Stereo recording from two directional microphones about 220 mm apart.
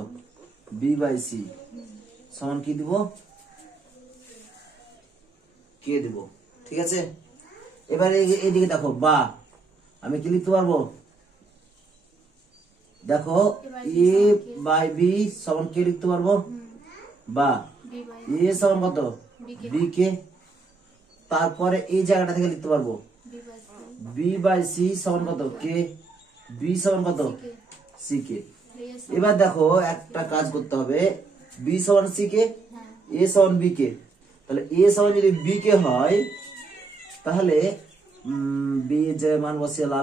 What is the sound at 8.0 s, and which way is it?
Speech, 15° left (ahead or behind).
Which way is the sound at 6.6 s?
30° left (ahead or behind).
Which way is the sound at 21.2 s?
Centre (ahead or behind).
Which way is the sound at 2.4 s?
Centre (ahead or behind).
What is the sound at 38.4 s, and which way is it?
Speech, centre (ahead or behind).